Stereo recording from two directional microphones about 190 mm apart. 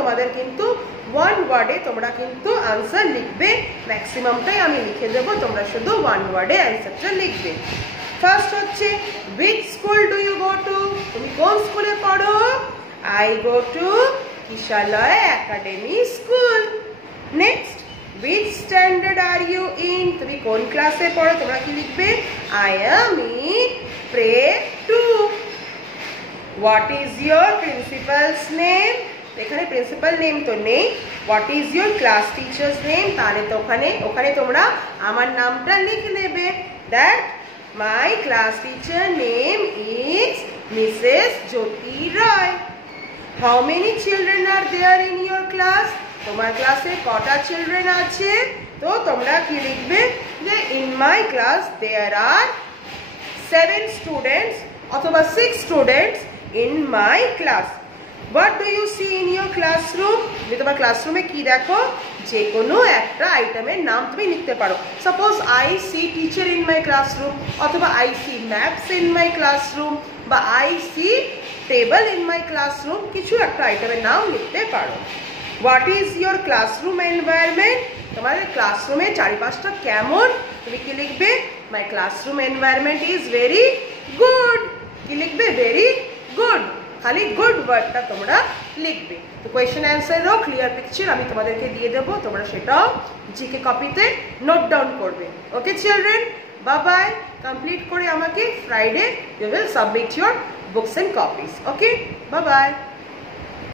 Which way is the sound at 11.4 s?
10° right (ahead or behind).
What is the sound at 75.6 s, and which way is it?
A woman's voice, 10° right (ahead or behind).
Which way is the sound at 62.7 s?
15° right (ahead or behind).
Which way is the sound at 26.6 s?
10° right (ahead or behind).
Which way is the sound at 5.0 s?
15° right (ahead or behind).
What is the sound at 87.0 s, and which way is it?
A woman's voice, 15° right (ahead or behind).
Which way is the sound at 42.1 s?
10° right (ahead or behind).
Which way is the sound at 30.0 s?
10° right (ahead or behind).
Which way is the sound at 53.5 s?
15° right (ahead or behind).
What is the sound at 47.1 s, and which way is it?
A woman's voice, 15° right (ahead or behind).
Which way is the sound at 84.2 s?
10° right (ahead or behind).